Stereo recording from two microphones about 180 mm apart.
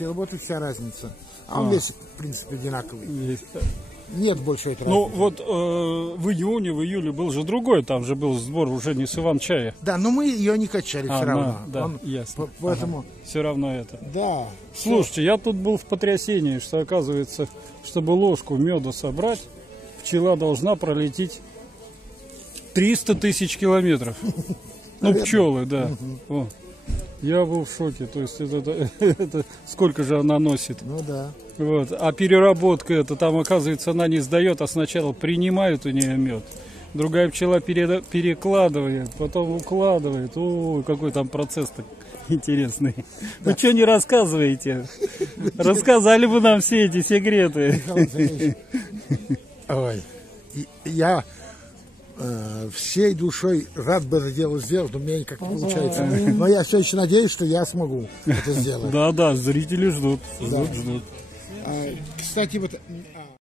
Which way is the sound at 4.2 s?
30° left (ahead or behind).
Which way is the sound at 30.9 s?
20° left (ahead or behind).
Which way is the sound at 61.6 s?
50° left (ahead or behind).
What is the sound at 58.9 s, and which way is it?
Speech, 5° left (ahead or behind).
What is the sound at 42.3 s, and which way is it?
Speech, 15° left (ahead or behind).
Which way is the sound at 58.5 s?
25° left (ahead or behind).